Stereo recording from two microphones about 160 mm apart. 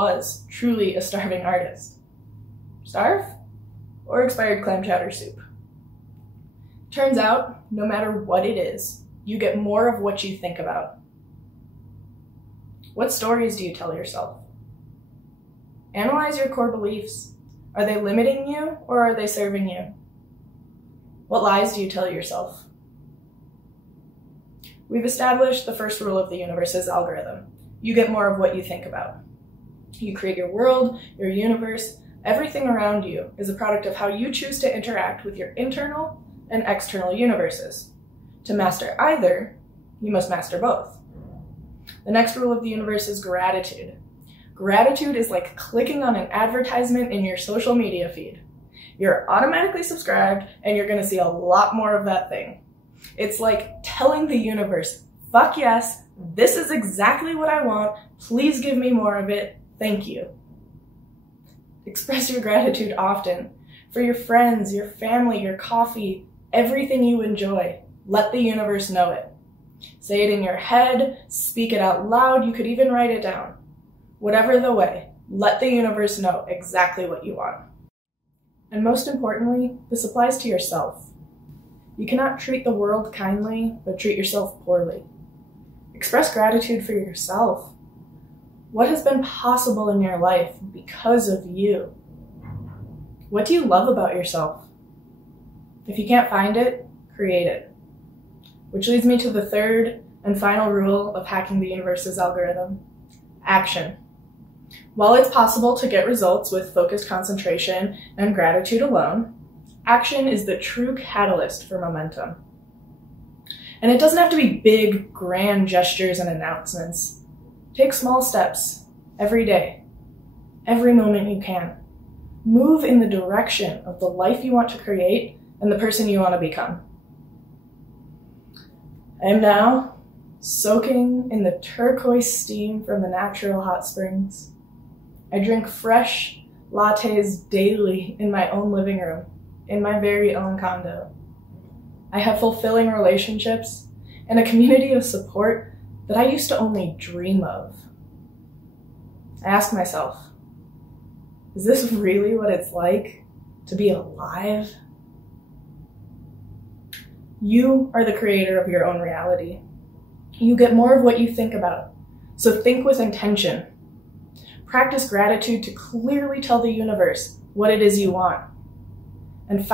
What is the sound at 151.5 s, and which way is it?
Speech, 15° right (ahead or behind).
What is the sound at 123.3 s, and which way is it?
Speech, 15° right (ahead or behind).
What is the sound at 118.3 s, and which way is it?
Speech, 10° right (ahead or behind).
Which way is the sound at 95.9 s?
10° right (ahead or behind).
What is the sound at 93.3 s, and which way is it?
Speech, 15° right (ahead or behind).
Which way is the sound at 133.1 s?
15° right (ahead or behind).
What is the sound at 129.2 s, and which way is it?
A woman's voice, 10° right (ahead or behind).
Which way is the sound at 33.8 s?
10° right (ahead or behind).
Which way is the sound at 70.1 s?
10° right (ahead or behind).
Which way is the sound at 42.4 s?
15° right (ahead or behind).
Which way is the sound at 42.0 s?
10° right (ahead or behind).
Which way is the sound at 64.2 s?
10° right (ahead or behind).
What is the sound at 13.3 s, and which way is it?
A woman's voice, 10° right (ahead or behind).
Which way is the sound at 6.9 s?
10° right (ahead or behind).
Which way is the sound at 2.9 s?
5° right (ahead or behind).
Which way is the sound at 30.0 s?
10° right (ahead or behind).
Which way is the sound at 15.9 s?
10° right (ahead or behind).